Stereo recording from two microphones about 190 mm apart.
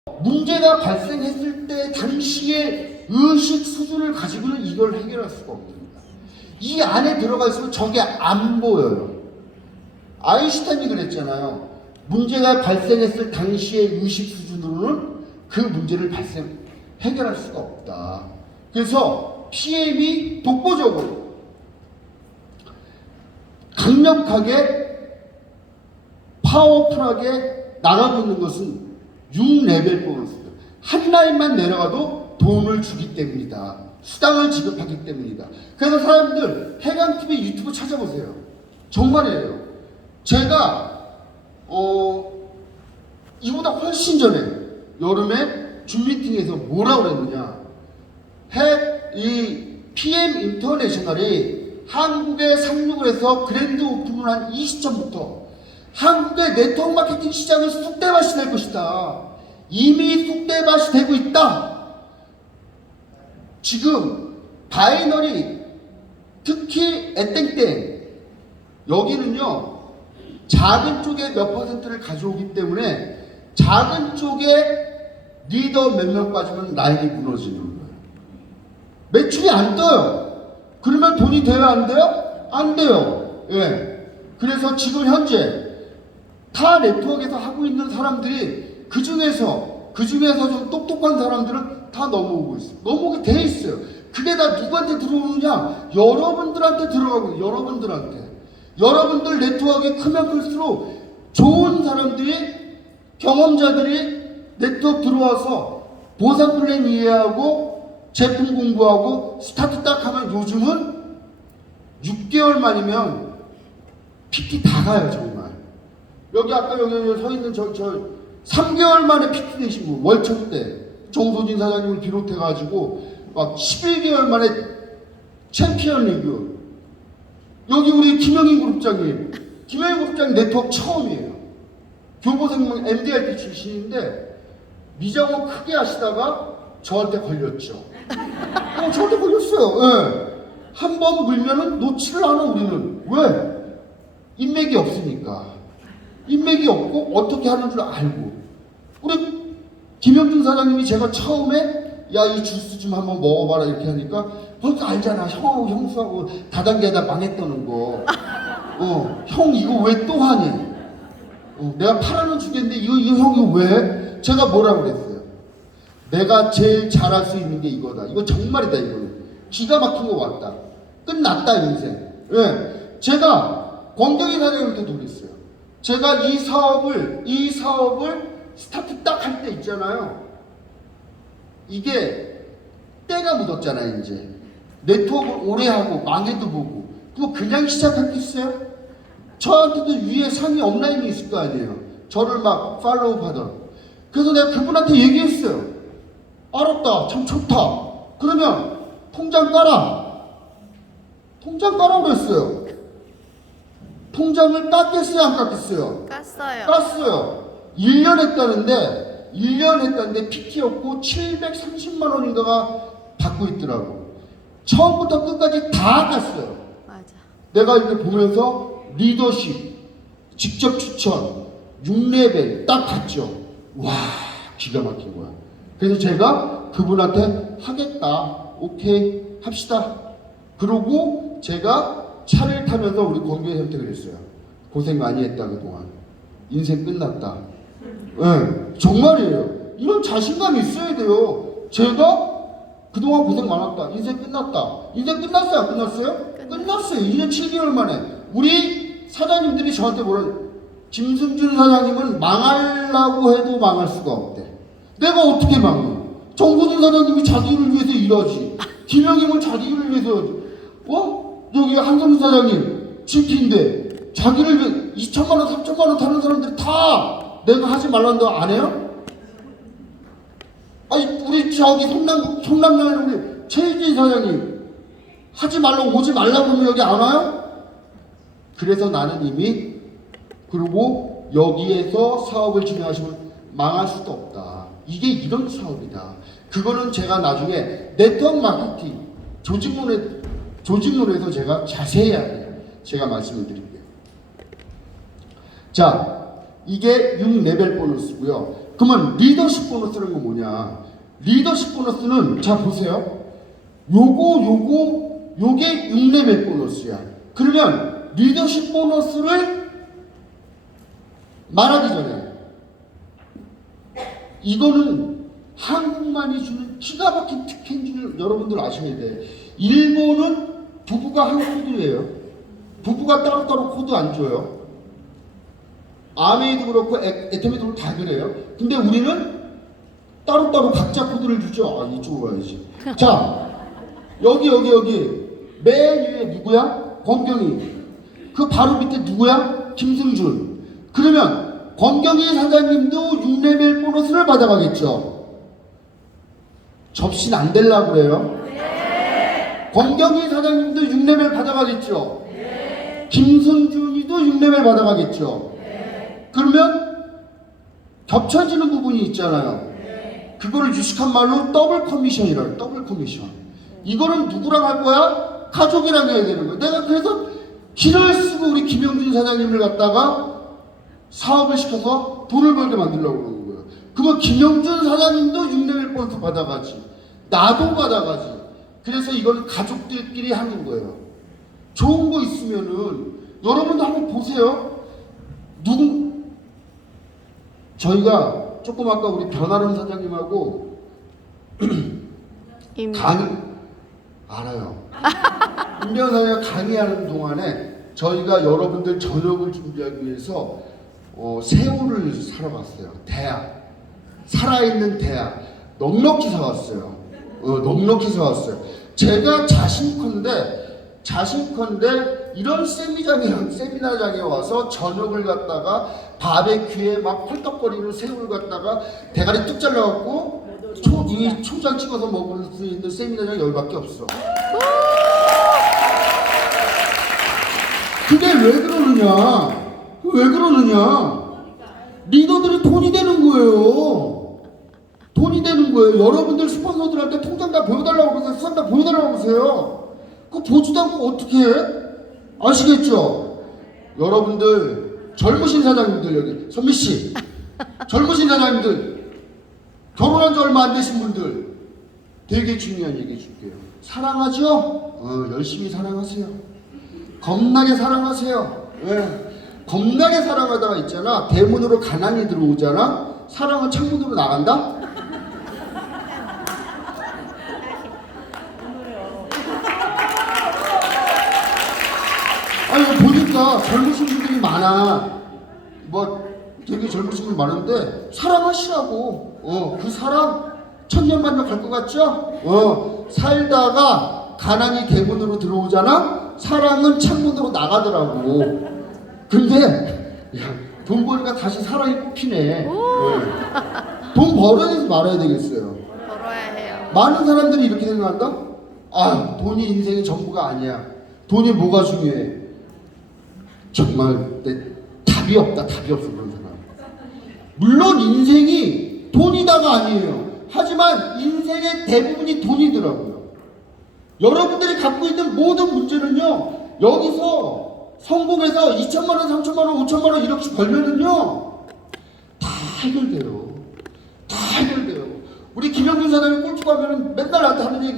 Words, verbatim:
문제가 발생했을 때 당시의 의식 수준을 가지고는 이걸 해결할 수가 없습니다. 이 안에 들어가 있으면 저게 안 보여요. 아인슈타인이 그랬잖아요. 문제가 발생했을 당시의 의식 수준으로는 그 문제를 발생, 해결할 수가 없다. 그래서 피엠이 독보적으로 강력하게 파워풀하게 나가고 있는 것은 육 레벨 보너스입니다. 한 라인만 내려가도 돈을 주기 때문이다. 수당을 지급하기 때문이다. 그래서 사람들 해강티비 유튜브 찾아보세요. 정말이에요. 제가 어 이보다 훨씬 전에 여름에 줌 미팅에서 뭐라고 그랬느냐. 핵 이 피엠 인터내셔널이 한국에 상륙을 해서 그랜드 오픈을 한 이 시점부터 한국의 네트워크 마케팅 시장은 쑥대밭이 될 것이다. 이미 쑥대밭이 되고 있다. 지금 바이너리, 특히 에땡땡 여기는요 작은 쪽에 몇 퍼센트를 가져오기 때문에 작은 쪽에 리더 몇 명 빠지면 라인이 무너지는 거예요. 매출이 안 떠요. 그러면 돈이 돼요? 안 돼요? 안 돼요. 예. 그래서 지금 현재 타 네트워크에서 하고 있는 사람들이 그 중에서 그 중에서 좀 똑똑한 사람들은 다 넘어오고 있어요. 넘어오게 돼 있어요. 그게 다 누구한테 들어오느냐? 여러분들한테 들어가고 여러분들한테. 여러분들 네트워크가 크면 클수록 좋은 사람들이 경험자들이 네트워크 들어와서 보상 플랜 이해하고 제품 공부하고 스타트 딱 하면 요즘은 육 개월 만이면 피티 다 가요. 정말. 여기 아까 여기 서 있는 저, 저 삼 개월 만에 피티 되신 분 월초 때 정소진 사장님을 비롯해가지고 막 십일 개월 만에 챔피언 리그. 여기 우리 김영인 그룹장님, 김영인 그룹장님 네트워크 처음이에요. 교보생명 엠디알티 출신인데 미장원 크게 하시다가 저한테 걸렸죠. 어, 저한테 걸렸어요. 예. 한 번 물면은 놓지를 않아 우리는. 왜? 인맥이 없으니까. 인맥이 없고 어떻게 하는 줄 알고. 우리 김영준 사장님이 제가 처음에 야, 이 주스 좀 한번 먹어봐라 이렇게 하니까 벌써 알잖아. 형하고 형수하고 다단계에다 망했다는 거. 어, 형 이거 왜 또 하니? 어, 내가 팔아는 주겠는데 이거, 이거 형 이거 왜? 제가 뭐라고 그랬어요? 내가 제일 잘할 수 있는 게 이거다. 이거 정말이다. 이거는 기가 막힌 거 왔다. 끝났다 인생. 예, 제가 권경희 사장님한테도 그랬어요. 제가 이 사업을 이 사업을 스타트 딱 할 때 있잖아요. 이게 때가 묻었잖아요. 이제 네트워크를 오래 하고 망해도 보고 그거 그냥 시작했겠어요? 저한테도 위에 상위 업라인이 있을 거 아니에요. 저를 막 팔로우 하던. 그래서 내가 그분한테 얘기했어요. 알았다. 참 좋다. 그러면 통장 깔아. 통장 깔아 그랬어요. 통장을 깠겠어요? 안 깠겠어요? 깠어요. 깠어요. 일 년 했다는데 일 년 했다는데 피티였고 칠백삼십만 원인가가 받고 있더라고. 처음부터 끝까지 다 깠어요. 맞아. 내가 이렇게 보면서 리더십, 직접 추천, 육 레벨 딱 봤죠. 와, 기가 막힌 거야. 그래서 제가 그분한테 하겠다. 오케이, 합시다. 그러고 제가 차를 타면서 우리 권경희 선택을 했어요. 고생 많이 했다 그동안. 인생 끝났다. 네, 정말이에요. 이런 자신감이 있어야 돼요. 제가 그동안 고생 많았다. 인생 끝났다. 인생 끝났어요? 안 끝났어요? 끝났... 끝났어요. 이 년 칠 개월 만에. 우리 사장님들이 저한테 뭐라 김승준 사장님은 망하려고 해도 망할 수가 없대. 내가 어떻게 망해? 정소진 사장님이 자기 일을 위해서 일하지. 김영임은 자기 일을 위해서. 어? 여기 한성준 사장님 지피인데 자기를 위해 이천만 원, 삼천만 원 타는 사람들이 다 내가 하지 말란다 안 해요? 아니 우리 저기 성남 성남에 우리 최희진 사장님 하지 말라고 오지 말라고 그러면 여기 안 와요? 그래서 나는 이미 그리고 여기에서 사업을 진행하시면 망할 수도 없다. 이게 이런 사업이다. 그거는 제가 나중에 네트워크 마케팅 조직론에 조직론에서 제가 자세히 제가 말씀을 드릴게요. 자, 이게 육 레벨 보너스고요. 그러면 리더십 보너스는 거 뭐냐? 리더십 보너스는 자 보세요. 요거 요거 요게 육 레벨 보너스야. 그러면 리더십 보너스를 말하기 전에 이거는 한국만이 주는 기가 막힌 특혜인 줄 여러분들 아셔야 돼. 일본은 부부가 한 코드예요. 부부가 따로따로 코드 안 줘요. 아메이도 그렇고 에테미도 다 그래요. 근데 우리는 따로따로 각자 코드를 주죠. 아, 이쪽으로 가야지. 자, 여기 여기 여기 맨 위에 누구야? 권경희. 그 바로 밑에 누구야? 김승준. 그러면 권경희 사장님도 육 레벨 보너스를 받아가겠죠. 접신 안 되려고 그래요. 네. 권경희 사장님도 육 레벨 받아가겠죠. 네. 김승준이도 육 레벨 받아가겠죠. 네. 그러면 겹쳐지는 부분이 있잖아요. 네. 그거를 유식한 말로 더블 커미션이라고. 더블 커미션. 이거는 누구랑 할 거야? 가족이랑 해야 되는 거야. 내가 그래서 기를 쓰고 우리 김영준 사장님을 갖다가 사업을 시켜서 돈을 벌게 만들려고 그러는 거예요. 그러면 김영준 사장님도 육 레벨 보너스 받아가지. 나도 받아가지. 그래서 이건 가족들끼리 하는 거예요. 좋은 거 있으면은 여러분도 한번 보세요. 누구 저희가 조금 아까 우리 변아름 사장님하고 강의 알아요. 임병 사장님이 강의하는 동안에 저희가 여러분들 저녁을 준비하기 위해서 어, 새우를 사러 갔어요. 대야. 살아있는 대야. 넉넉히 사왔어요. 어, 넉넉히 사왔어요. 제가 자신컨대, 자신컨대 이런 세미장에, 세미나장에 와서 저녁을 갖다가 바베큐에 막 펄떡거리는 새우를 갖다가 대가리 뚝 잘라갖고 초, 이 초장 찍어서 먹을 수 있는 세미나장이 여기밖에 없어. 그게 왜 그러느냐? 왜 그러느냐? 리더들이 돈이 되는 거예요. 돈이 되는 거예요. 여러분들 스폰서들한테 통장 다 보여달라고 그러세요. 수상 다 보여달라고 그러세요. 그거 보지도 않고 어떻게 해? 아시겠죠? 여러분들 젊으신 사장님들 여기 선미씨 젊으신 사장님들 결혼한 지 얼마 안 되신 분들 되게 중요한 얘기 해줄게요. 사랑하죠? 어, 열심히 사랑하세요. 겁나게 사랑하세요. 왜? 겁나게 사랑하다가 있잖아. 대문으로 가난이 들어오잖아. 사랑은 창문으로 나간다? 아니 보니까 젊으신 분들이 많아. 뭐 되게 젊으신 분들 많은데 사랑하시라고. 어, 그 사랑 천년만년 갈 것 같죠? 어, 살다가 가난이 대문으로 들어오잖아. 사랑은 창문으로 나가더라고. 근데 야, 돈 버니까 다시 사랑이 뽑히네. 네. 돈 벌어야 돼서 말아야 되겠어요. 벌어야 해요. 많은 사람들이 이렇게 생각한다? 아, 돈이 인생의 전부가 아니야. 돈이 뭐가 중요해? 정말 내 답이 없다. 답이 없어 그런 사람. 물론 인생이 돈이다가 아니에요. 하지만 인생의 대부분이 돈이더라고요. 여러분들이 갖고 있는 모든 문제는요. 여기서 성공해서 이천만 원, 삼천만 원, 오천만 원 이렇게 벌면은요 다 해결돼요. 다 해결돼요. 우리 김영준 사장님 골프 가면은 맨날 나한테 하는 얘기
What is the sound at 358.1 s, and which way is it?
A man's voice, 25° right (ahead or behind).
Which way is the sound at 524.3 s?
30° right (ahead or behind).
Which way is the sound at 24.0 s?
25° right (ahead or behind).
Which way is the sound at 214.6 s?
25° right (ahead or behind).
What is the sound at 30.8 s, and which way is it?
A man's voice, 25° right (ahead or behind).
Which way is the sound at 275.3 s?
25° right (ahead or behind).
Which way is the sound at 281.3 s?
25° right (ahead or behind).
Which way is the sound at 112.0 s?
25° right (ahead or behind).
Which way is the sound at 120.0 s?
25° right (ahead or behind).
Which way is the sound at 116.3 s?
25° right (ahead or behind).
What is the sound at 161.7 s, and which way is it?
A man's voice, 25° right (ahead or behind).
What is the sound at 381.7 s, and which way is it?
Speech, 25° right (ahead or behind).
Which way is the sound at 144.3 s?
25° right (ahead or behind).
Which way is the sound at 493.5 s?
5° right (ahead or behind).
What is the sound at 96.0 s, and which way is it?
A man's voice, 25° right (ahead or behind).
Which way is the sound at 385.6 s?
25° right (ahead or behind).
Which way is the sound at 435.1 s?
25° right (ahead or behind).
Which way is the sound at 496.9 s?
25° right (ahead or behind).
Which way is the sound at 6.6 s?
25° right (ahead or behind).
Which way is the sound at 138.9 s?
25° right (ahead or behind).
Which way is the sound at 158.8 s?
25° right (ahead or behind).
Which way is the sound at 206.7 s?
25° right (ahead or behind).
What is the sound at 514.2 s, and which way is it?
Speech, 35° right (ahead or behind).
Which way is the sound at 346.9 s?
25° right (ahead or behind).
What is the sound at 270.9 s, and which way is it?
Speech, 25° right (ahead or behind).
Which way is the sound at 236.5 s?
25° right (ahead or behind).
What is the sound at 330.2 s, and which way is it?
A man's voice, 35° right (ahead or behind).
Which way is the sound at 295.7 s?
25° right (ahead or behind).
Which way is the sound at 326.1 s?
35° right (ahead or behind).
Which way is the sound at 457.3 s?
30° right (ahead or behind).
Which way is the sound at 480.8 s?
25° right (ahead or behind).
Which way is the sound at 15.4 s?
25° right (ahead or behind).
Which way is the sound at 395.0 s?
Centre (ahead or behind).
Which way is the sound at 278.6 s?
25° right (ahead or behind).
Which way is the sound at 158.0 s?
Centre (ahead or behind).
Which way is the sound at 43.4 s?
25° right (ahead or behind).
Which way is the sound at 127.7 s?
25° right (ahead or behind).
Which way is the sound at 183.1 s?
25° right (ahead or behind).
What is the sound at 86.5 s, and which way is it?
A man's voice, 25° right (ahead or behind).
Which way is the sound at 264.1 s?
25° right (ahead or behind).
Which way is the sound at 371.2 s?
25° right (ahead or behind).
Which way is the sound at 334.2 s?
35° right (ahead or behind).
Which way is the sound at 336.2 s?
30° right (ahead or behind).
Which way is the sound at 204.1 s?
25° right (ahead or behind).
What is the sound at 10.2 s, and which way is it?
A man's voice, 25° right (ahead or behind).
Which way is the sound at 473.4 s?
25° right (ahead or behind).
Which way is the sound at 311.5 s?
25° right (ahead or behind).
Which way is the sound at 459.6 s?
30° right (ahead or behind).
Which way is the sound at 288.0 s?
25° right (ahead or behind).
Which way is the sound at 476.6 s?
25° right (ahead or behind).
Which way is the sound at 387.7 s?
25° right (ahead or behind).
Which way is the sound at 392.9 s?
25° right (ahead or behind).